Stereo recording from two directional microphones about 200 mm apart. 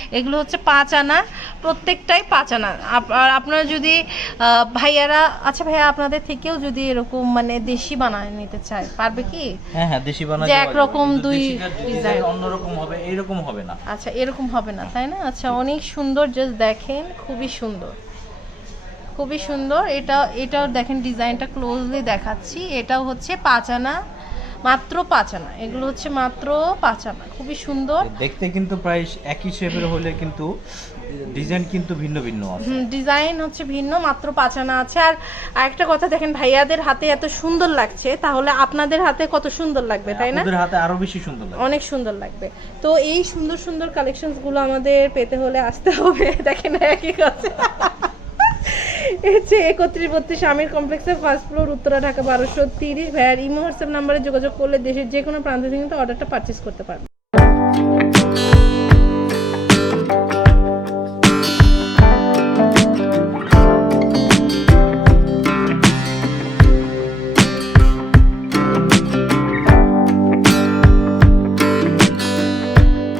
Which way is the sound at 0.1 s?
Centre (ahead or behind).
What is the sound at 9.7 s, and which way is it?
A woman's voice, 10° left (ahead or behind).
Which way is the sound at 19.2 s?
5° right (ahead or behind).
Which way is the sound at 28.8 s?
Centre (ahead or behind).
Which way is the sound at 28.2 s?
20° right (ahead or behind).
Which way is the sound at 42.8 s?
25° right (ahead or behind).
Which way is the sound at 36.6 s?
10° right (ahead or behind).